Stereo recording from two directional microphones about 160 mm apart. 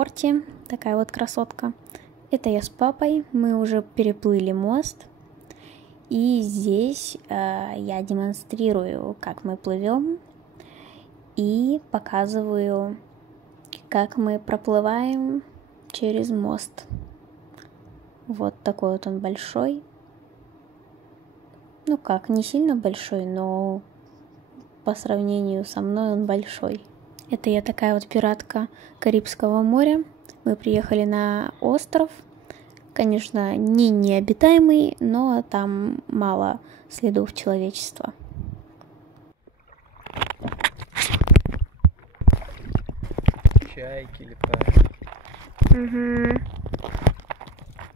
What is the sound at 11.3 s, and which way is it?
A woman's voice, 45° right (ahead or behind).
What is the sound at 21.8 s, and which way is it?
Speech, 40° right (ahead or behind).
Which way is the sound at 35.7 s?
30° right (ahead or behind).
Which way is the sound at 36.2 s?
45° right (ahead or behind).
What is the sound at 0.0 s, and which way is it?
A woman's voice, 50° right (ahead or behind).